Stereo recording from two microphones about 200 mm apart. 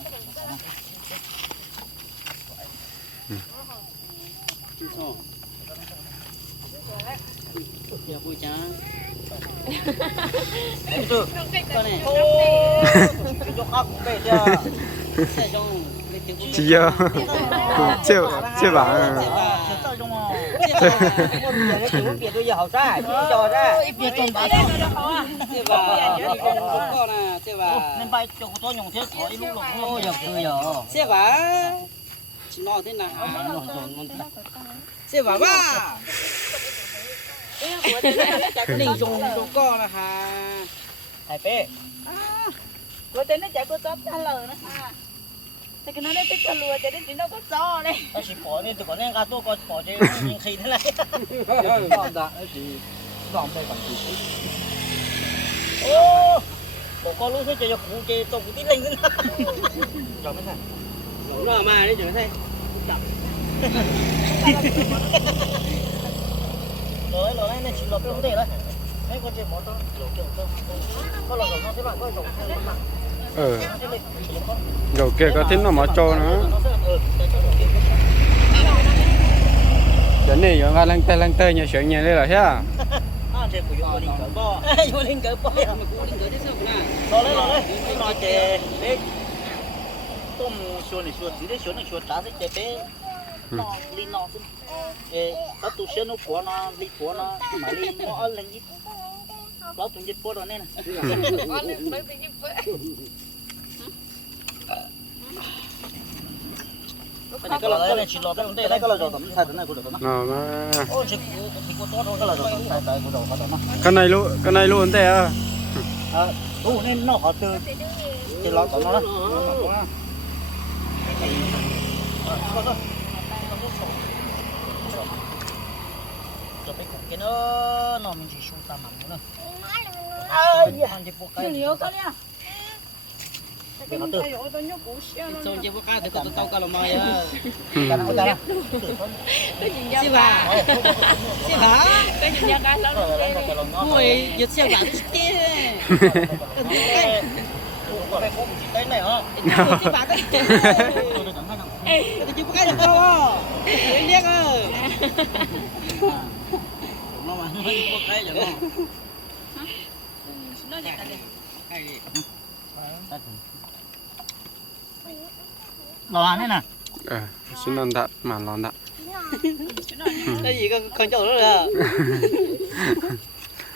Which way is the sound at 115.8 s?
15° left (ahead or behind).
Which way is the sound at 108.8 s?
15° right (ahead or behind).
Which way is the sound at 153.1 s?
50° left (ahead or behind).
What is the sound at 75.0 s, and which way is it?
Speech, 5° left (ahead or behind).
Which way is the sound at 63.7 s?
60° left (ahead or behind).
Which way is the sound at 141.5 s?
60° left (ahead or behind).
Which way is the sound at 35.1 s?
50° left (ahead or behind).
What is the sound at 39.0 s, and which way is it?
Speech, 55° left (ahead or behind).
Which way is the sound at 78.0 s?
60° left (ahead or behind).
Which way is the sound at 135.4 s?
60° left (ahead or behind).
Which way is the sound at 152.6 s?
30° left (ahead or behind).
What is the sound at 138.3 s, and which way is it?
Speech, 35° left (ahead or behind).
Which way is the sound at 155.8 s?
50° left (ahead or behind).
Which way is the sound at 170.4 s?
45° left (ahead or behind).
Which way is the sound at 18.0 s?
20° left (ahead or behind).